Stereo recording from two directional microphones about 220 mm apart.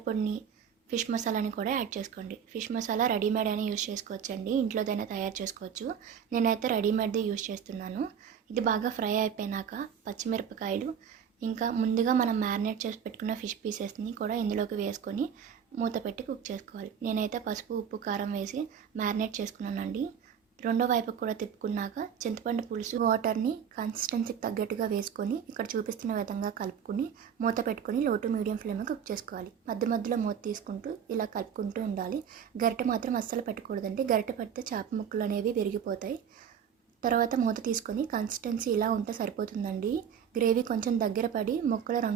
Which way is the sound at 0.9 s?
35° right (ahead or behind).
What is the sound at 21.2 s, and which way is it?
Speech, 35° right (ahead or behind).